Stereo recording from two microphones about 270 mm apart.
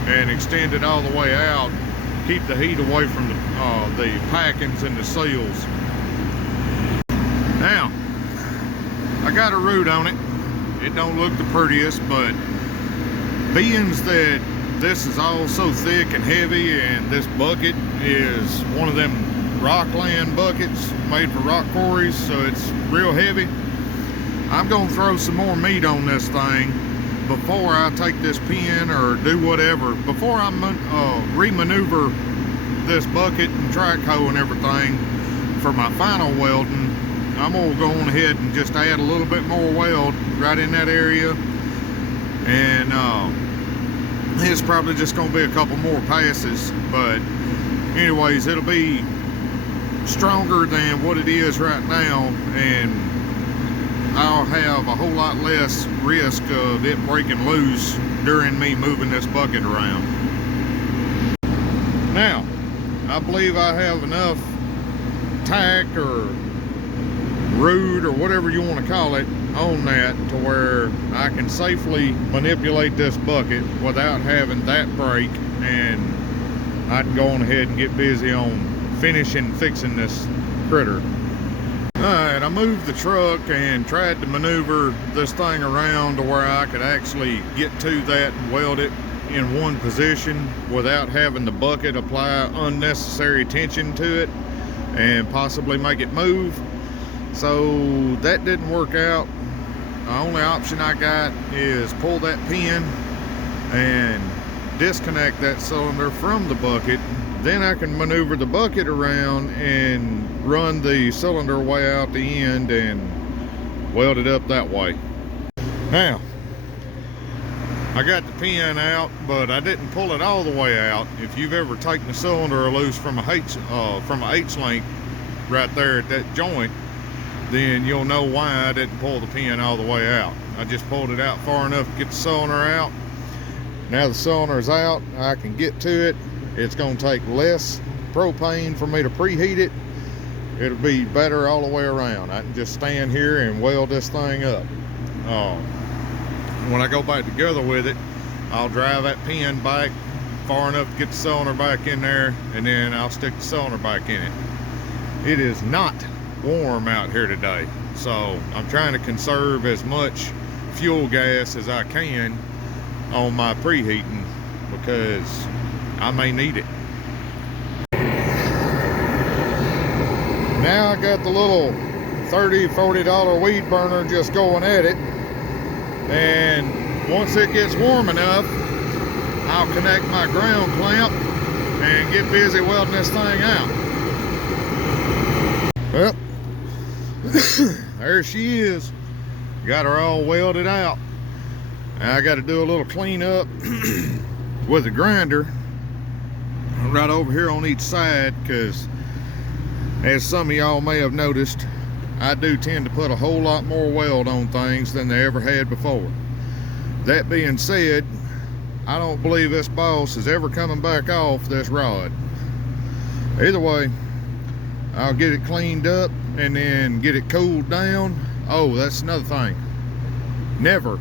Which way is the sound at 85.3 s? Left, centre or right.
Left.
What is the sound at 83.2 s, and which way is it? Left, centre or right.
Speech, centre.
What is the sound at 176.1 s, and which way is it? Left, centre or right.
Speech, centre.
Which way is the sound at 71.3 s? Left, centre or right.
Centre.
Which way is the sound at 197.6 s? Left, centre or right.
Centre.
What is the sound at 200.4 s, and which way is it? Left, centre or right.
Speech, left.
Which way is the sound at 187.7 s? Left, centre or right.
Centre.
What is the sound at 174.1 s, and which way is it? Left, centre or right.
Speech, centre.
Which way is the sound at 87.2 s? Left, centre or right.
Centre.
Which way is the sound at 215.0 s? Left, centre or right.
Centre.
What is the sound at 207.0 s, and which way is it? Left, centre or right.
Speech, centre.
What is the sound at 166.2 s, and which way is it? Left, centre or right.
Speech, centre.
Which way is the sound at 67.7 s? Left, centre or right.
Centre.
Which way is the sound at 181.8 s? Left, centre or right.
Centre.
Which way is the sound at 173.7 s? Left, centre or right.
Left.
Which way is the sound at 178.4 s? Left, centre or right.
Centre.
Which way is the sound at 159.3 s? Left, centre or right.
Left.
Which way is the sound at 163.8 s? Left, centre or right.
Centre.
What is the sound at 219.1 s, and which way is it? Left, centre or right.
Speech, centre.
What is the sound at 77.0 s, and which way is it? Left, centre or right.
Speech, centre.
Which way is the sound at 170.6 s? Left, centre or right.
Centre.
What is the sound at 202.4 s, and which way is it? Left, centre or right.
Speech, centre.